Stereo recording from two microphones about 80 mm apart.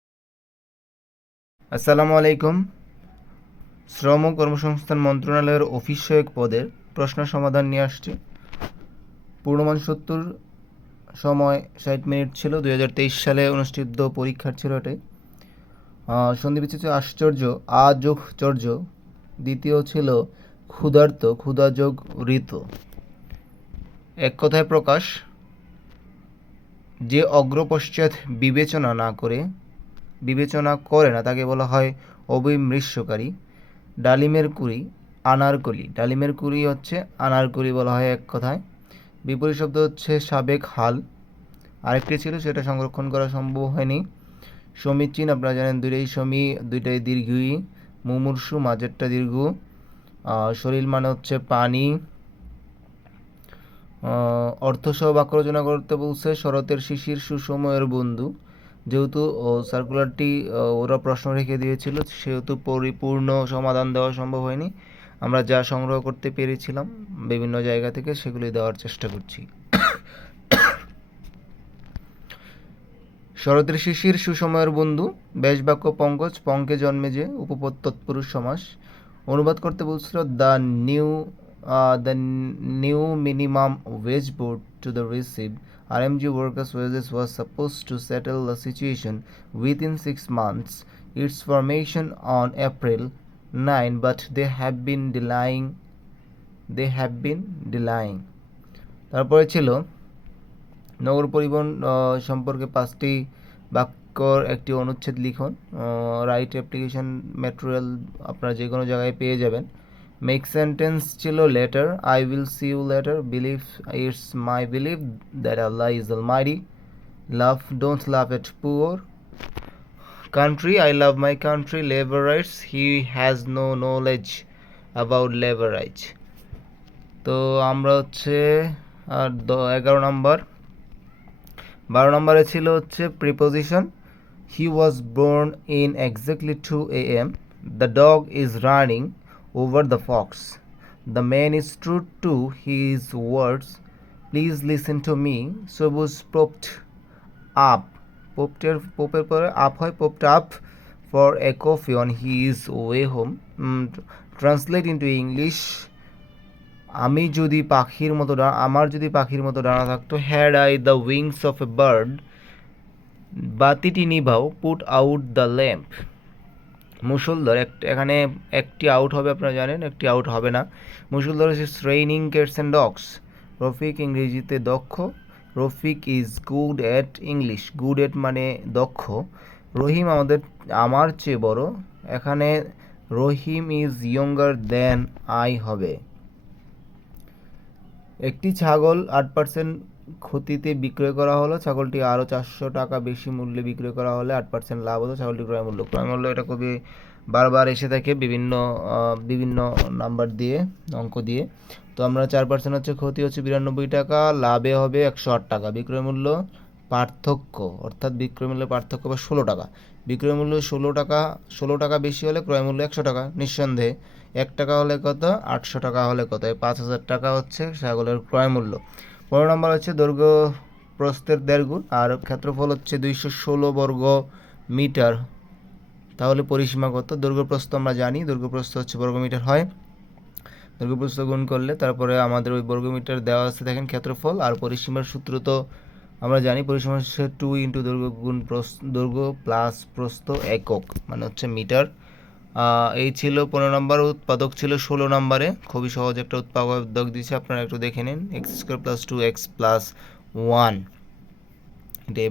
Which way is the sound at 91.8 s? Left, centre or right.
Right.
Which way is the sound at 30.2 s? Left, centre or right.
Right.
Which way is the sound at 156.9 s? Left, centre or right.
Right.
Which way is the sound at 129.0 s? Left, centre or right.
Right.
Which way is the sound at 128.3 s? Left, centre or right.
Right.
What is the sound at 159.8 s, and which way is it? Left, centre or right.
Speech, right.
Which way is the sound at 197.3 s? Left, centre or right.
Right.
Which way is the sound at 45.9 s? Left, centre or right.
Right.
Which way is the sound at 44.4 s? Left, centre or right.
Right.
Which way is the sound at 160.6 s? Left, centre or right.
Right.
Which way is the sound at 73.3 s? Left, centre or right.
Right.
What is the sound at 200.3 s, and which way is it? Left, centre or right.
Speech, centre.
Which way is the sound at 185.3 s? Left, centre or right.
Right.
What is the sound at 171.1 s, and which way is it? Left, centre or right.
Speech, right.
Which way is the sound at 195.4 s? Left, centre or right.
Right.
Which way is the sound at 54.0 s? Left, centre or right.
Right.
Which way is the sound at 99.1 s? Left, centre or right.
Right.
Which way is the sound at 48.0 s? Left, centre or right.
Right.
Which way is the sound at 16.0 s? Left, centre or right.
Right.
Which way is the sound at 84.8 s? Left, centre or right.
Right.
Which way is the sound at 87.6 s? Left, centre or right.
Right.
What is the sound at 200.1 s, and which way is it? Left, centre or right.
Speech, right.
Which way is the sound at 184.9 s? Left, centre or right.
Centre.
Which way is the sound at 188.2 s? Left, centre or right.
Right.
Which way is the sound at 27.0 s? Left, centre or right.
Right.